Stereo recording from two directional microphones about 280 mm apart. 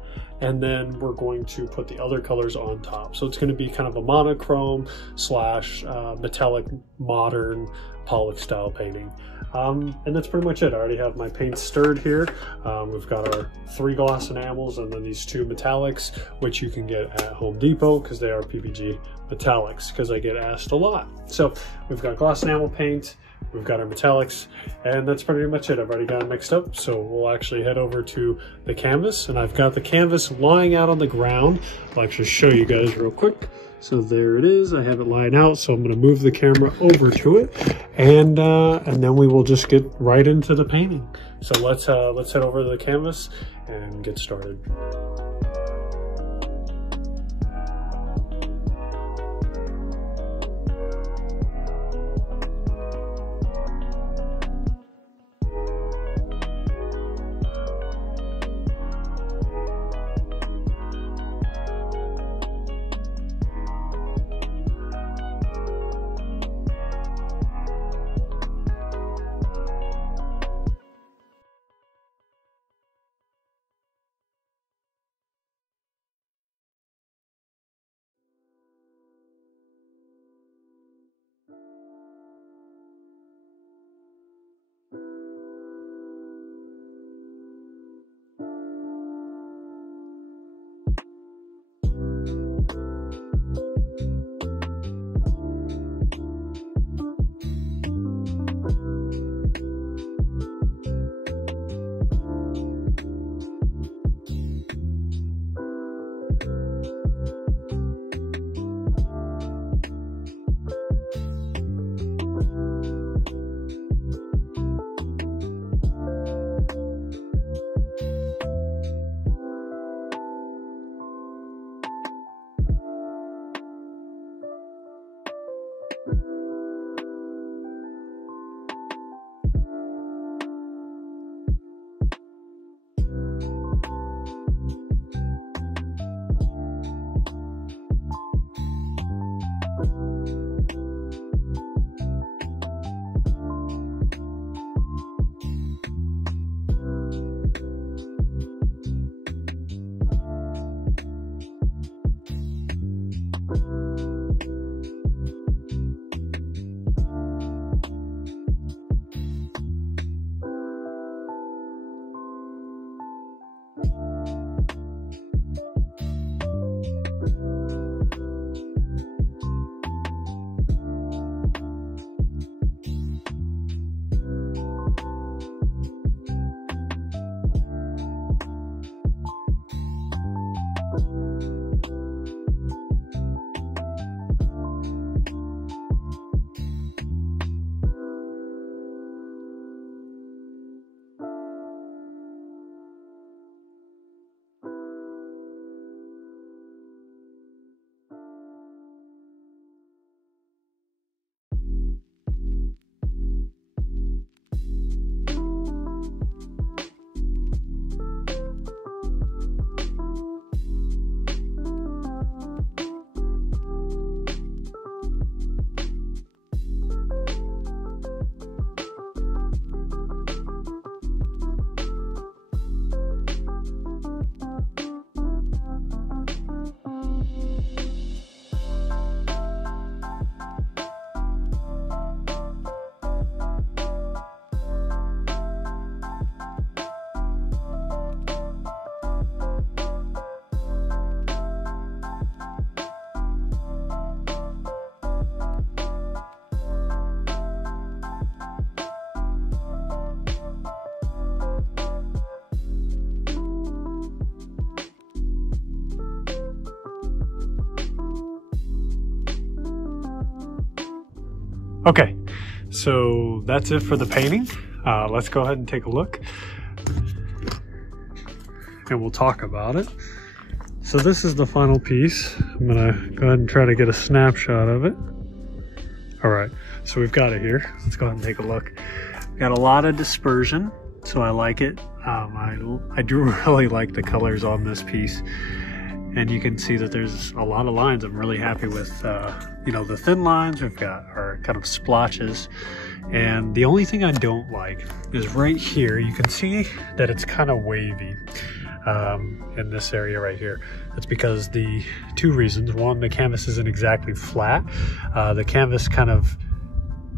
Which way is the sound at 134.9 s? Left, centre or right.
Right.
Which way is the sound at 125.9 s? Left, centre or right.
Right.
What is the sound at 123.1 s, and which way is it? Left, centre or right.
Music, centre.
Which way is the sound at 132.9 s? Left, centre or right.
Right.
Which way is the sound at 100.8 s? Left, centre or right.
Right.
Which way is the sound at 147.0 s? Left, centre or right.
Centre.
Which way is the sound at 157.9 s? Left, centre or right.
Right.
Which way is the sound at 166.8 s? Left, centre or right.
Right.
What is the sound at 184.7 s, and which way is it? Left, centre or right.
Music, right.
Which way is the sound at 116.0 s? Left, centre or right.
Centre.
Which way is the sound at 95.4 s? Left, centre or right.
Right.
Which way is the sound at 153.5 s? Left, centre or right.
Centre.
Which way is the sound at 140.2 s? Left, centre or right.
Right.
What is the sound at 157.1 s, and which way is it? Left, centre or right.
Music, centre.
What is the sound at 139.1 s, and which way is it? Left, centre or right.
Music, centre.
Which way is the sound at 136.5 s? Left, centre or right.
Right.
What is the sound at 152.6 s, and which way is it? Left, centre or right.
Music, right.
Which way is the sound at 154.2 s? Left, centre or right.
Right.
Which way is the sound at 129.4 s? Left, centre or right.
Right.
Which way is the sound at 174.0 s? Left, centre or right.
Right.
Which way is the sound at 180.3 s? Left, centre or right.
Centre.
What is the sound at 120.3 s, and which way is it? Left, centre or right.
Music, right.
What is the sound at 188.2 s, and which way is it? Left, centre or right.
Music, right.